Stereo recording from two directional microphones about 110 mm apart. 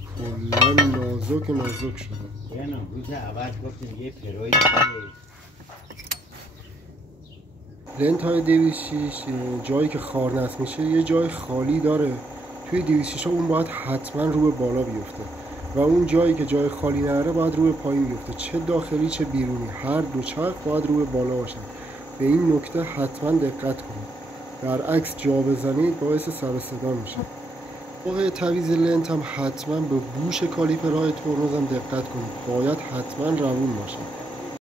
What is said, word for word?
کلا نازک نازک شده. یعنی روز اول گفتیم یه پروید لنت های دویست شیش جایی که خار نصب میشه یه جای خالی داره توی دویست شیش ها، اون باید حتما رو به بالا بیفته و اون جایی که جای خالی نره باید رو به پایین بیفته، چه داخلی چه بیرونی، هر دو چرخ باید رو به بالا باشن. به این نکته حتما دقت کنید، در عکس جا بزنید باعث سر صدا میشه. موقع تعویض لنت هم حتما به بوش کالیپرهای ترمز هم دقت کنید، باید حتما روون باشه.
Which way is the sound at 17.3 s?
20° right (ahead or behind).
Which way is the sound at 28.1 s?
10° right (ahead or behind).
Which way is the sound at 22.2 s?
15° right (ahead or behind).